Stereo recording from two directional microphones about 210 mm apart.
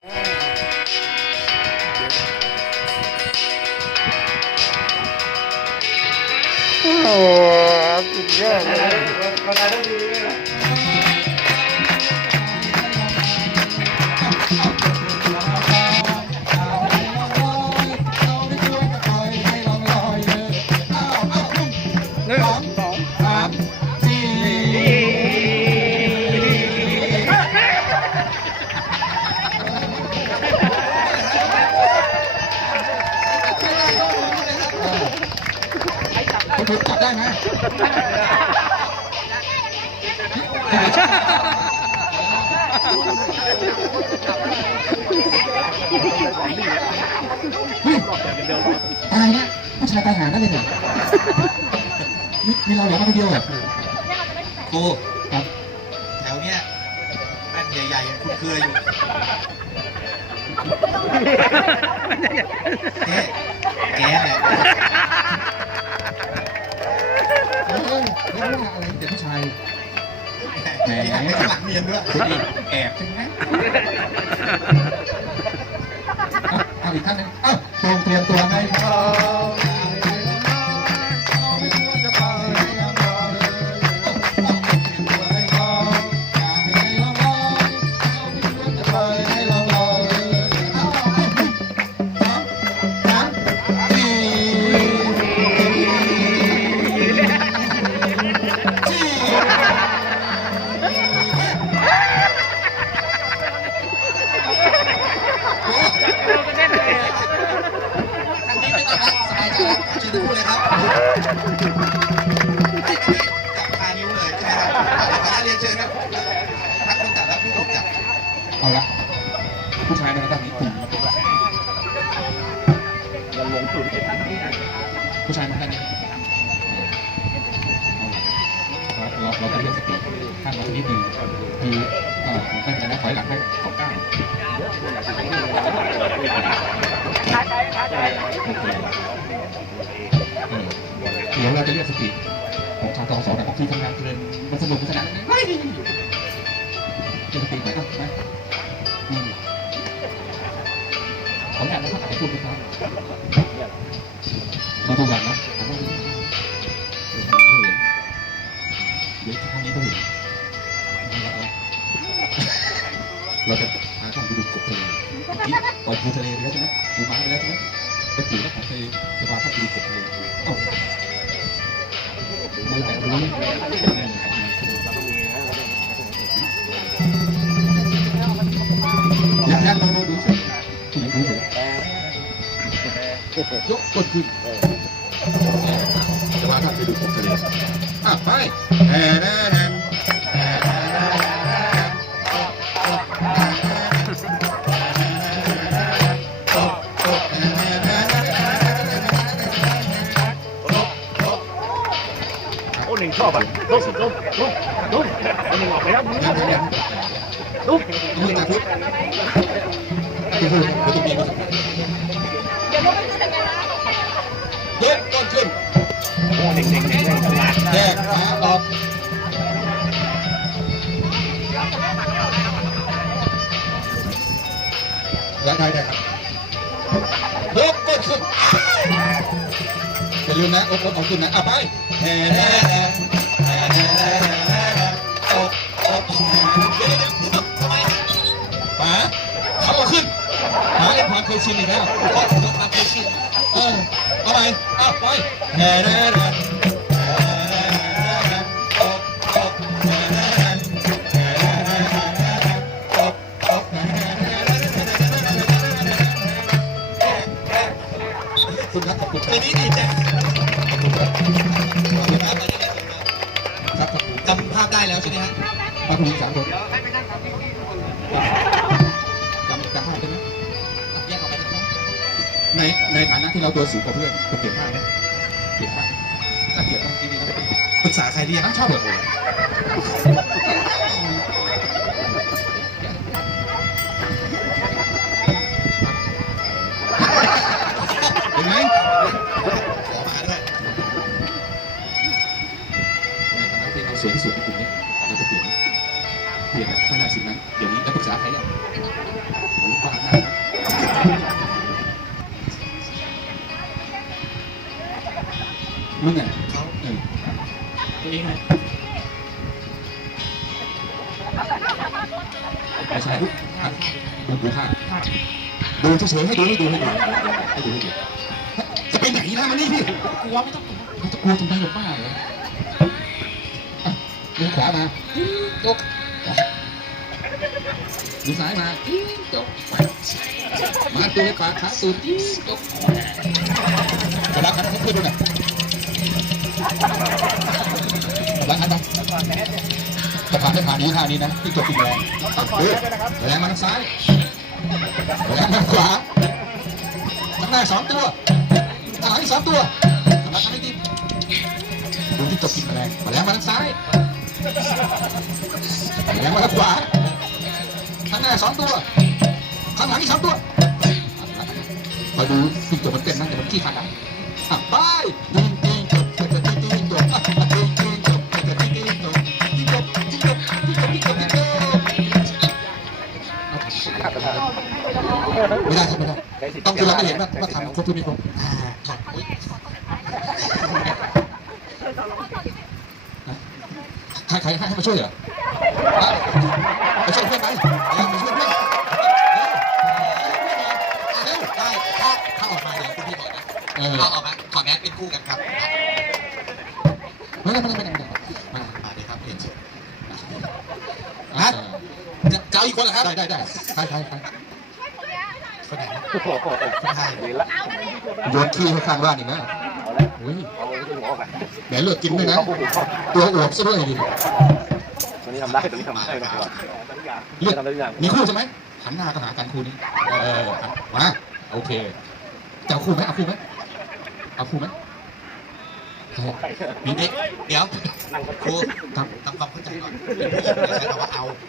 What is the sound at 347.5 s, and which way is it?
A woman's voice, 30° left (ahead or behind).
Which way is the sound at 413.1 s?
20° left (ahead or behind).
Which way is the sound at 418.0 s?
30° left (ahead or behind).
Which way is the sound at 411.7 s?
20° left (ahead or behind).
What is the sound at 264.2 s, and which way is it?
Speech, 35° left (ahead or behind).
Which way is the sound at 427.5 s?
35° left (ahead or behind).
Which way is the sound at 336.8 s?
10° right (ahead or behind).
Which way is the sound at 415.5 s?
5° left (ahead or behind).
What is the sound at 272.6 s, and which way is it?
Speech, 40° left (ahead or behind).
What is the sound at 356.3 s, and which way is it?
Speech, 30° left (ahead or behind).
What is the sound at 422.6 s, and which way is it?
Speech, 30° left (ahead or behind).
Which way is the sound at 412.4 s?
Centre (ahead or behind).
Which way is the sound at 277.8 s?
40° left (ahead or behind).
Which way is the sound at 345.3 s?
30° left (ahead or behind).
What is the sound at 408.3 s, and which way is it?
Speech, 15° left (ahead or behind).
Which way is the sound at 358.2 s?
30° left (ahead or behind).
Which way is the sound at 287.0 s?
40° left (ahead or behind).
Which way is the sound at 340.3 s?
25° left (ahead or behind).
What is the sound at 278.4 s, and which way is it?
Speech, 40° left (ahead or behind).